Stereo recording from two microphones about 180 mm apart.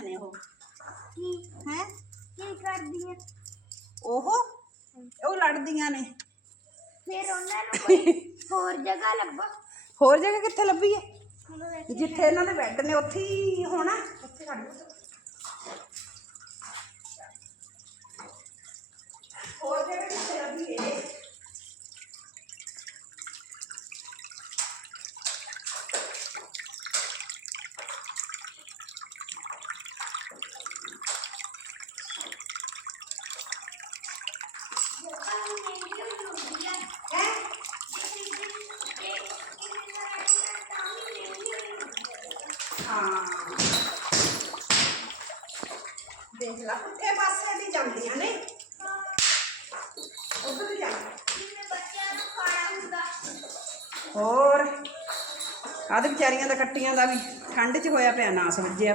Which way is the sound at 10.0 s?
15° left (ahead or behind).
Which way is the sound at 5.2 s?
10° right (ahead or behind).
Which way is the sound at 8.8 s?
15° right (ahead or behind).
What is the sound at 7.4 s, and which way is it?
Music, centre (ahead or behind).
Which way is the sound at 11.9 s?
15° left (ahead or behind).